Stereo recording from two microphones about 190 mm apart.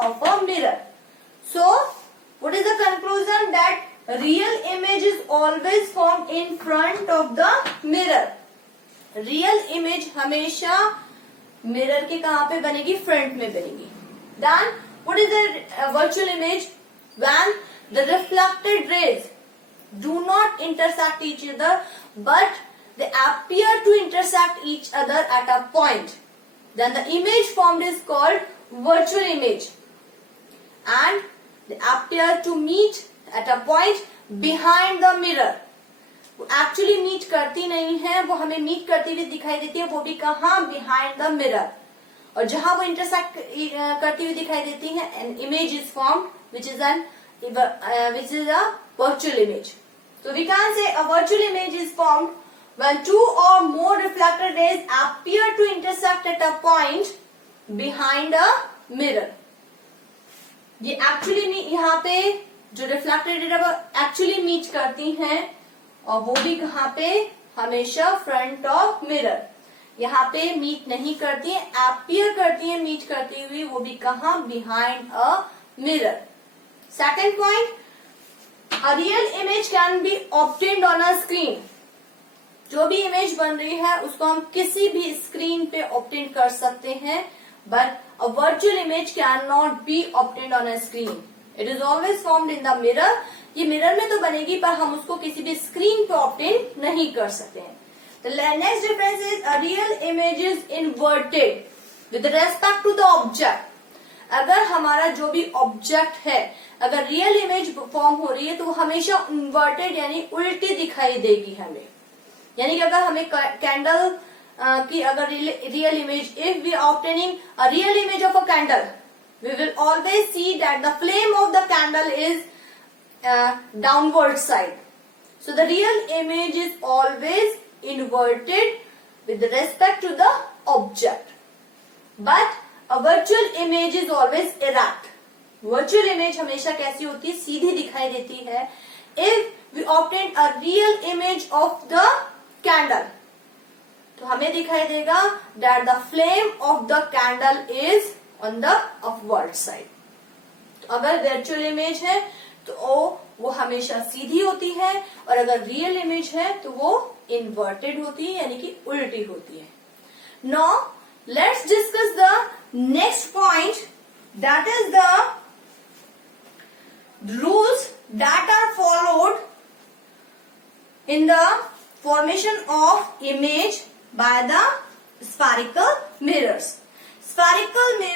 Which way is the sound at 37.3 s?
20° left (ahead or behind).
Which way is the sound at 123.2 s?
20° left (ahead or behind).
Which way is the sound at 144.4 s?
20° left (ahead or behind).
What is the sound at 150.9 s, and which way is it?
A woman's voice, 15° left (ahead or behind).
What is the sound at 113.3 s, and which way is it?
A woman's voice, 20° left (ahead or behind).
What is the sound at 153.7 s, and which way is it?
A woman's voice, 15° left (ahead or behind).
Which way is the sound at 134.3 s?
20° left (ahead or behind).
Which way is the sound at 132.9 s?
15° left (ahead or behind).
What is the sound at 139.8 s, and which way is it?
A woman's voice, 20° left (ahead or behind).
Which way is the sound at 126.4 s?
20° left (ahead or behind).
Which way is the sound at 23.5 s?
20° left (ahead or behind).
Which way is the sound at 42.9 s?
20° left (ahead or behind).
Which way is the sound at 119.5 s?
25° left (ahead or behind).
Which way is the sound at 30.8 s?
20° left (ahead or behind).